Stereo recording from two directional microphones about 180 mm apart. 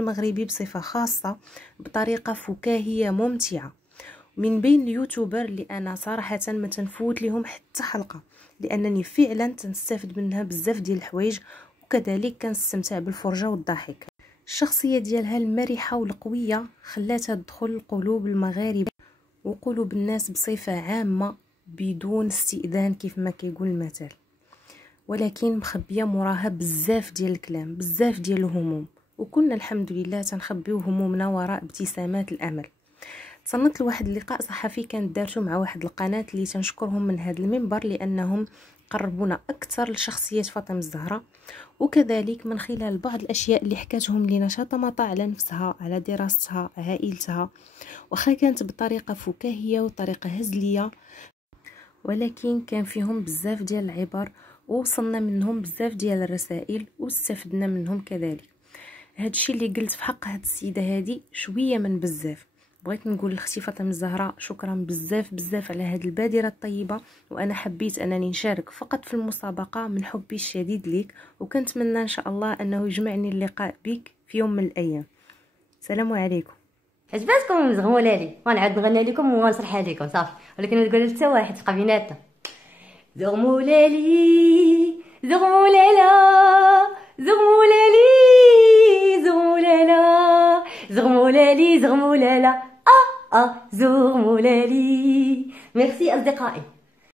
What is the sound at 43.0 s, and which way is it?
Speech, 35° left (ahead or behind).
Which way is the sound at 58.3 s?
10° left (ahead or behind).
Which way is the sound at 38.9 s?
10° left (ahead or behind).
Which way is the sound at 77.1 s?
10° right (ahead or behind).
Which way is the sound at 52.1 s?
15° left (ahead or behind).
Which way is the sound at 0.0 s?
15° left (ahead or behind).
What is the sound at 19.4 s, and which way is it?
Speech, 15° left (ahead or behind).